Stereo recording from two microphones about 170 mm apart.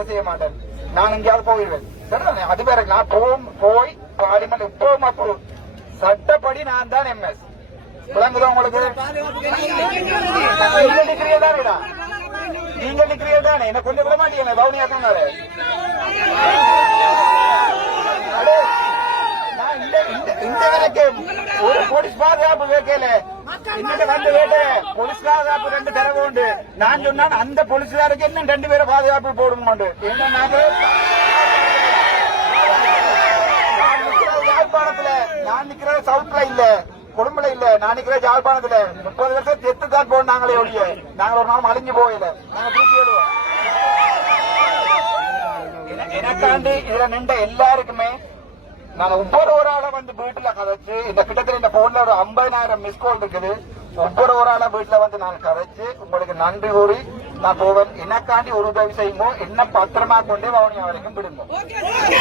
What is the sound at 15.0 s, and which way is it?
Speech, 80° right.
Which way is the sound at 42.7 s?
90° right.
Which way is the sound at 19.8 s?
90° right.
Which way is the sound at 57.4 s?
25° right (ahead or behind).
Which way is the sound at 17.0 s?
20° right (ahead or behind).